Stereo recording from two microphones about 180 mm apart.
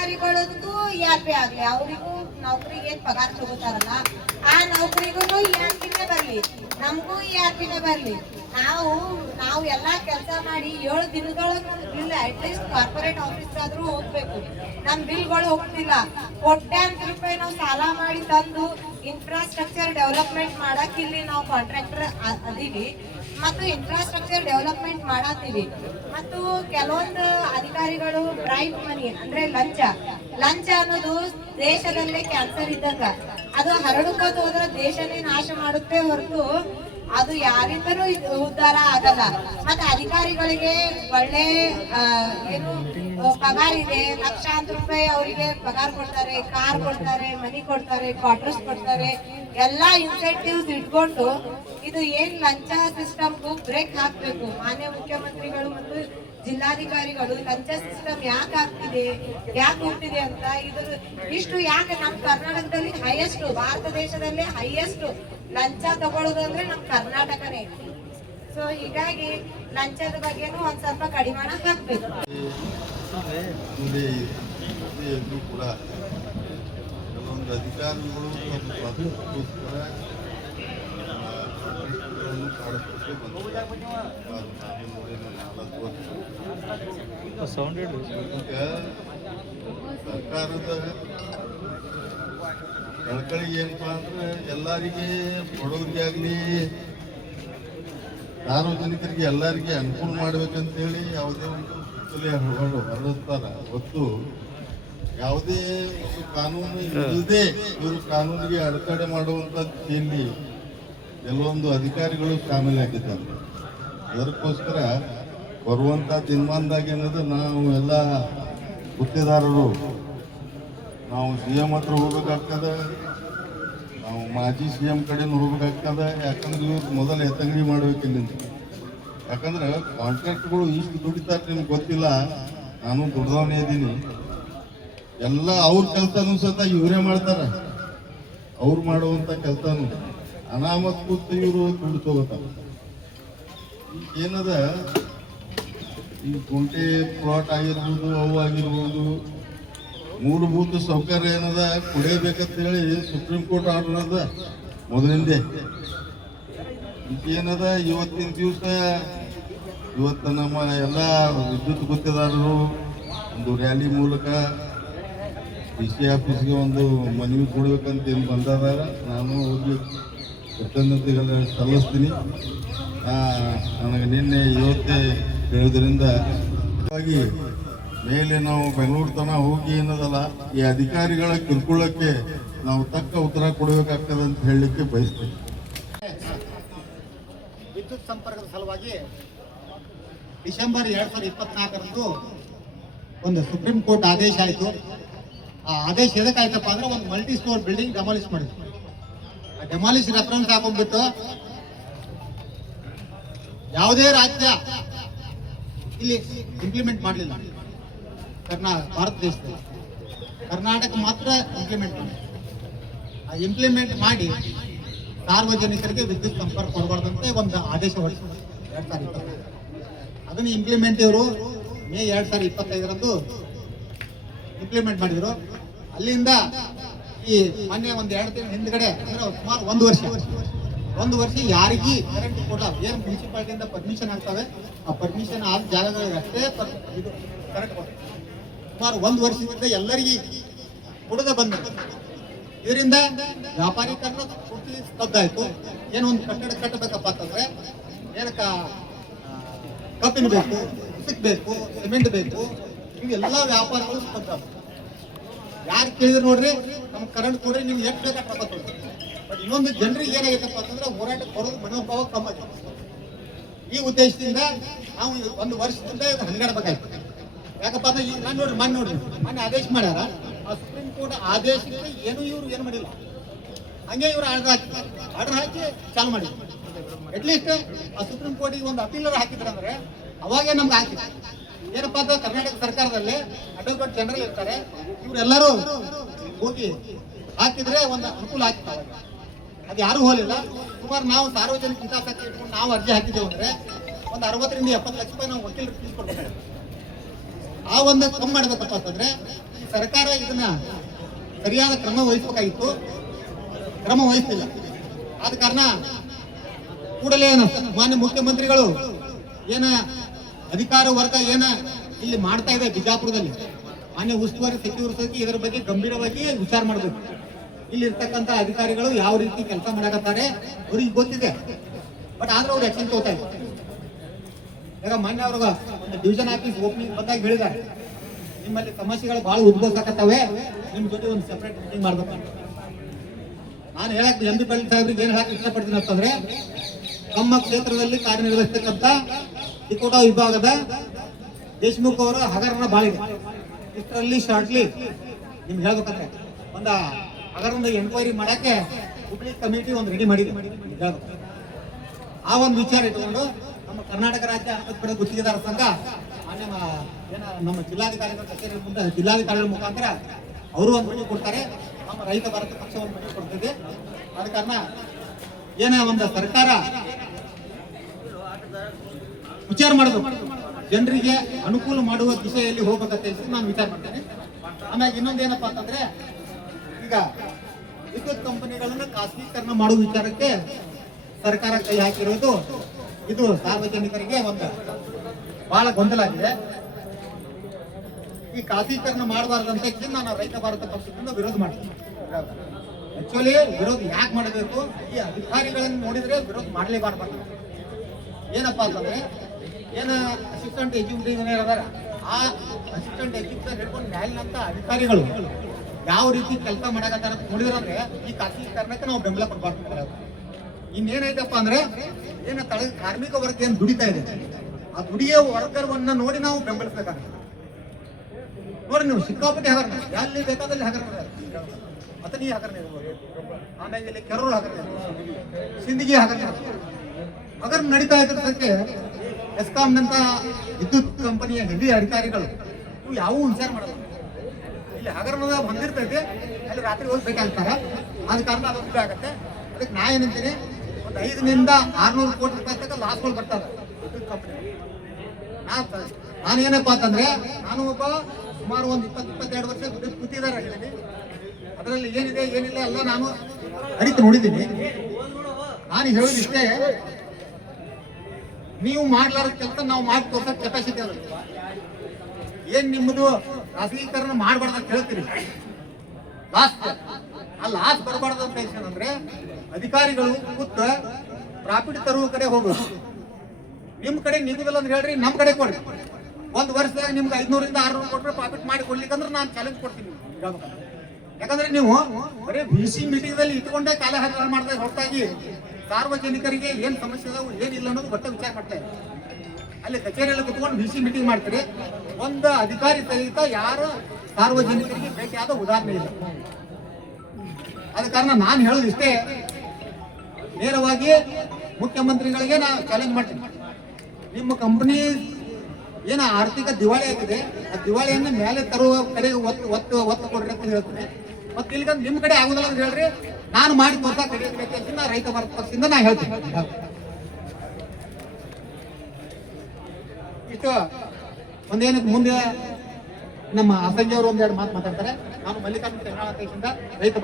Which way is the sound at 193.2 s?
50° right (ahead or behind).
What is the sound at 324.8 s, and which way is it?
A man's voice, 40° right (ahead or behind).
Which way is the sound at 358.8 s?
40° right (ahead or behind).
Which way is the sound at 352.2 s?
40° right (ahead or behind).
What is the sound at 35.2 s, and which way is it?
A woman's voice, 25° right (ahead or behind).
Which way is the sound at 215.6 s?
45° right (ahead or behind).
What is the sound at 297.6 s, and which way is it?
A man's voice, 40° right (ahead or behind).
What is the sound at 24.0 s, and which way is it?
A woman's voice, 25° right (ahead or behind).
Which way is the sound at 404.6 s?
40° right (ahead or behind).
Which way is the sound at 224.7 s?
45° right (ahead or behind).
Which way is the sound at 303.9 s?
45° right (ahead or behind).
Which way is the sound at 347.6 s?
40° right (ahead or behind).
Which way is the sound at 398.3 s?
40° right (ahead or behind).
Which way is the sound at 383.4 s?
40° right (ahead or behind).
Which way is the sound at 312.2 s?
40° right (ahead or behind).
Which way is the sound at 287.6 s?
45° right (ahead or behind).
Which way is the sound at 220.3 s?
50° right (ahead or behind).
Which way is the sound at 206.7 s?
45° right (ahead or behind).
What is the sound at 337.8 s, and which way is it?
A man's voice, 40° right (ahead or behind).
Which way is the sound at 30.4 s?
25° right (ahead or behind).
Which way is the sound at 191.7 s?
50° right (ahead or behind).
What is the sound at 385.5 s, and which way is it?
A man's voice, 35° right (ahead or behind).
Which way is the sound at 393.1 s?
40° right (ahead or behind).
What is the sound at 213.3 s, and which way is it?
A man's voice, 50° right (ahead or behind).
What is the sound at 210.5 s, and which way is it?
A man's voice, 45° right (ahead or behind).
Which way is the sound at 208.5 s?
45° right (ahead or behind).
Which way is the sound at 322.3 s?
35° right (ahead or behind).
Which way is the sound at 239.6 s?
50° right (ahead or behind).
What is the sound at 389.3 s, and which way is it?
A man's voice, 40° right (ahead or behind).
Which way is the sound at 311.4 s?
40° right (ahead or behind).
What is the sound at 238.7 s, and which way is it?
A man's voice, 50° right (ahead or behind).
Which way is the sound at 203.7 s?
50° right (ahead or behind).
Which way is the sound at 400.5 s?
40° right (ahead or behind).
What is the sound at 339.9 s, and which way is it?
A man's voice, 40° right (ahead or behind).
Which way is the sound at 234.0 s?
45° right (ahead or behind).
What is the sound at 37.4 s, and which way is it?
A woman's voice, 25° right (ahead or behind).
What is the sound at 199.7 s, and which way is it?
A man's voice, 50° right (ahead or behind).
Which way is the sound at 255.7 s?
45° right (ahead or behind).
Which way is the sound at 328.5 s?
35° right (ahead or behind).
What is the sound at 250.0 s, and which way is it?
A man's voice, 45° right (ahead or behind).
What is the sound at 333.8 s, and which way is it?
A man's voice, 40° right (ahead or behind).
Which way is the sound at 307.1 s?
40° right (ahead or behind).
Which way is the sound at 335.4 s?
40° right (ahead or behind).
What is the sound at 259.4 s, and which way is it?
A man's voice, 45° right (ahead or behind).